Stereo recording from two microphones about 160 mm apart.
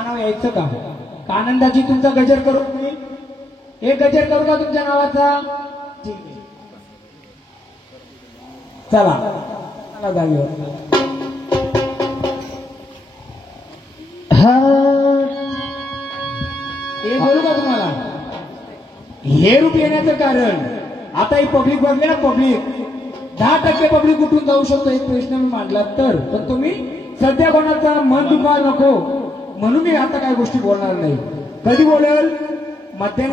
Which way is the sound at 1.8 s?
20° left (ahead or behind).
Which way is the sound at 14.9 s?
40° left (ahead or behind).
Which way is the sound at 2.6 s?
20° left (ahead or behind).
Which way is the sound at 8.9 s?
20° left (ahead or behind).